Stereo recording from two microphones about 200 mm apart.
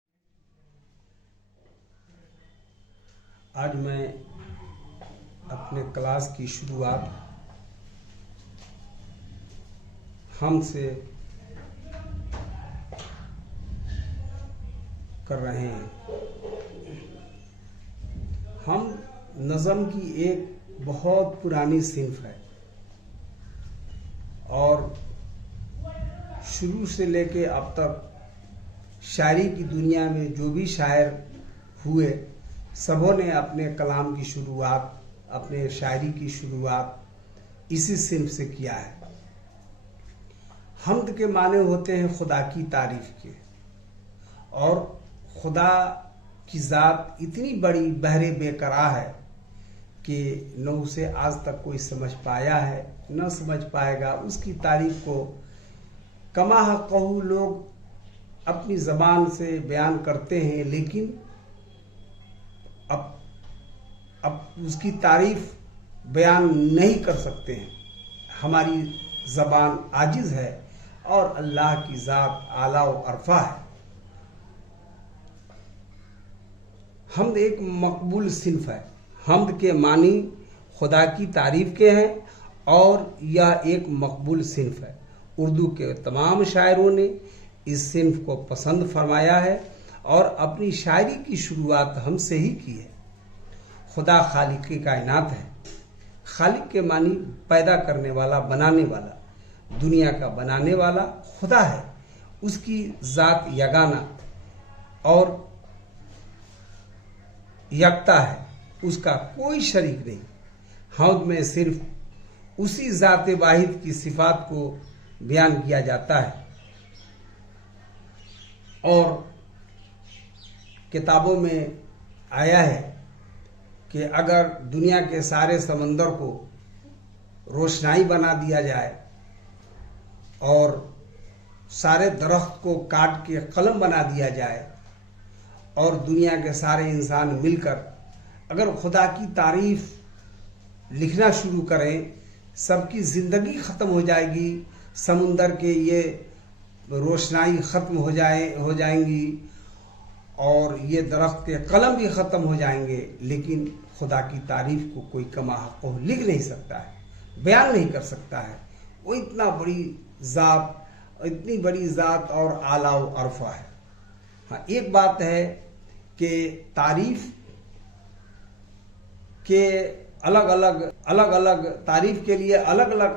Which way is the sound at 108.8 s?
55° right (ahead or behind).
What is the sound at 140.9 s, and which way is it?
A man's voice, 55° right (ahead or behind).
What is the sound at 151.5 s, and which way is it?
A man's voice, 55° right (ahead or behind).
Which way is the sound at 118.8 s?
50° right (ahead or behind).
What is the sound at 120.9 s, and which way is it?
A man's voice, 55° right (ahead or behind).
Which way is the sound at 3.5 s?
55° right (ahead or behind).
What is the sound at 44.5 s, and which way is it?
Speech, 55° right (ahead or behind).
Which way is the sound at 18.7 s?
55° right (ahead or behind).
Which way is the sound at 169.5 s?
50° right (ahead or behind).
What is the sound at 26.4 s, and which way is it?
A man's voice, 55° right (ahead or behind).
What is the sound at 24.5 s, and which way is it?
A man's voice, 55° right (ahead or behind).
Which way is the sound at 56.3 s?
55° right (ahead or behind).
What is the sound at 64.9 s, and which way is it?
A man's voice, 55° right (ahead or behind).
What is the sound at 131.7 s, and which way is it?
Speech, 55° right (ahead or behind).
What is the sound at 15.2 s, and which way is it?
A man's voice, 55° right (ahead or behind).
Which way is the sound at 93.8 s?
55° right (ahead or behind).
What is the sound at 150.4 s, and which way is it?
Speech, 55° right (ahead or behind).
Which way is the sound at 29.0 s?
55° right (ahead or behind).